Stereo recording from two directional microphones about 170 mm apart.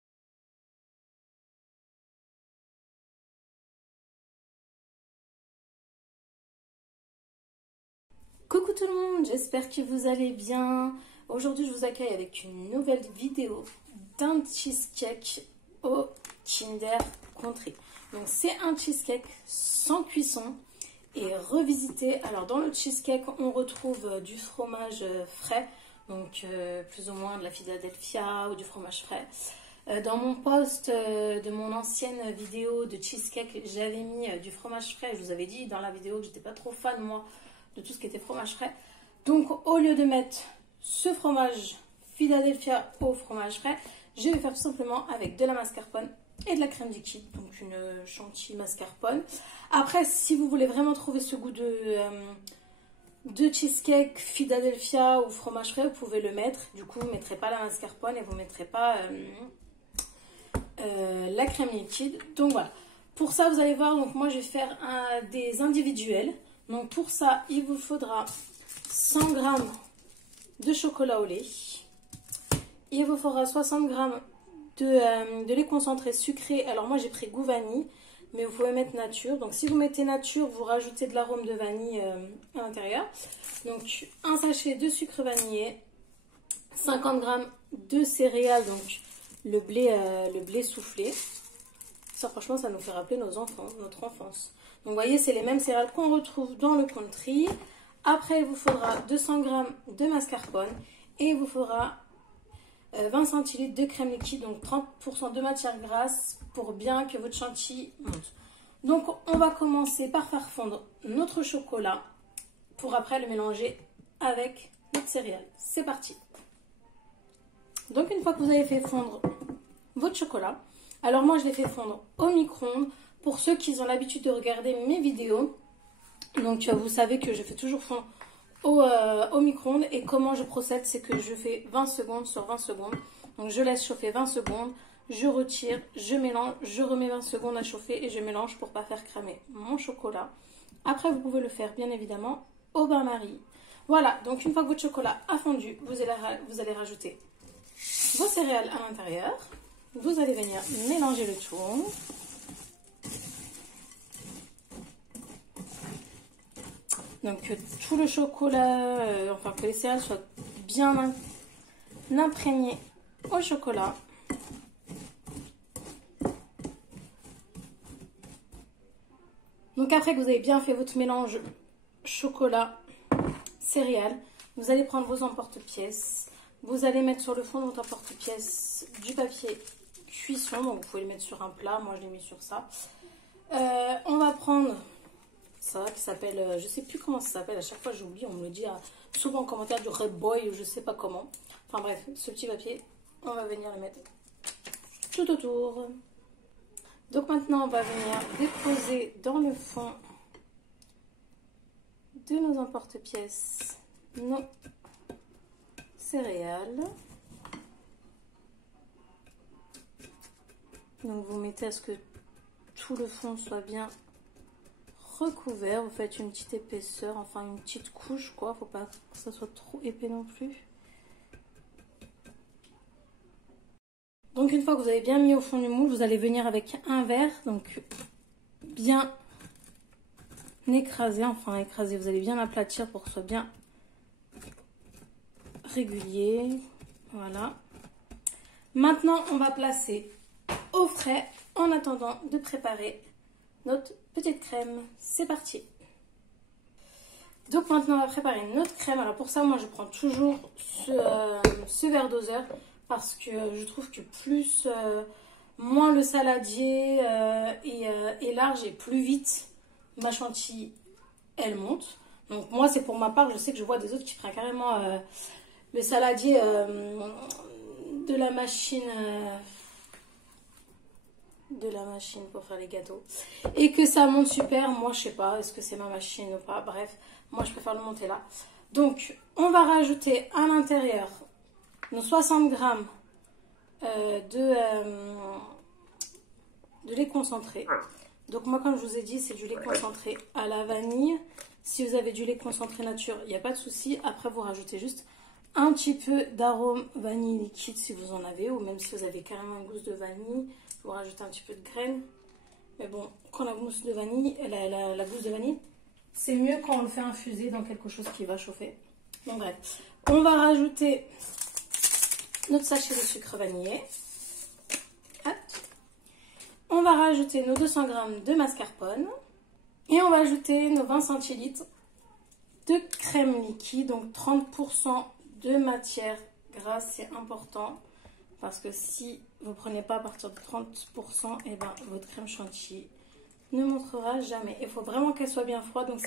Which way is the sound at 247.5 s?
30° right (ahead or behind).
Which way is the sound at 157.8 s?
30° right (ahead or behind).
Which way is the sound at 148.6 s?
35° right (ahead or behind).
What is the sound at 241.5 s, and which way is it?
A woman's voice, 30° right (ahead or behind).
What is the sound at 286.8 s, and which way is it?
A woman's voice, 35° right (ahead or behind).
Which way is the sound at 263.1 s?
40° right (ahead or behind).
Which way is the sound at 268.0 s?
35° right (ahead or behind).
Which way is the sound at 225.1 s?
30° right (ahead or behind).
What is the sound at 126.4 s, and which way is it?
Speech, 25° right (ahead or behind).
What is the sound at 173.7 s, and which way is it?
Speech, 35° right (ahead or behind).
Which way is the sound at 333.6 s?
40° right (ahead or behind).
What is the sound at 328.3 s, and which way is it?
Speech, 35° right (ahead or behind).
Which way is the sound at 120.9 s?
30° right (ahead or behind).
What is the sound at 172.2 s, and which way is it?
Speech, 35° right (ahead or behind).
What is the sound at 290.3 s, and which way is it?
A woman's voice, 35° right (ahead or behind).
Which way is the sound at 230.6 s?
30° right (ahead or behind).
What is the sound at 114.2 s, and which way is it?
A woman's voice, 35° right (ahead or behind).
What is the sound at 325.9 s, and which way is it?
A woman's voice, 35° right (ahead or behind).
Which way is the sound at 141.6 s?
35° right (ahead or behind).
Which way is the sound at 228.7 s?
30° right (ahead or behind).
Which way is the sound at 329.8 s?
40° right (ahead or behind).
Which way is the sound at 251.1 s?
30° right (ahead or behind).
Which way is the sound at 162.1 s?
30° right (ahead or behind).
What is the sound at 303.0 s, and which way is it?
Speech, 30° right (ahead or behind).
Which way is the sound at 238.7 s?
35° right (ahead or behind).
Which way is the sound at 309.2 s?
45° right (ahead or behind).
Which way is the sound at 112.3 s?
35° right (ahead or behind).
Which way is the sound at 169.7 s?
35° right (ahead or behind).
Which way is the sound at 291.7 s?
35° right (ahead or behind).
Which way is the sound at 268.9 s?
35° right (ahead or behind).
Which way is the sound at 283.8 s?
35° right (ahead or behind).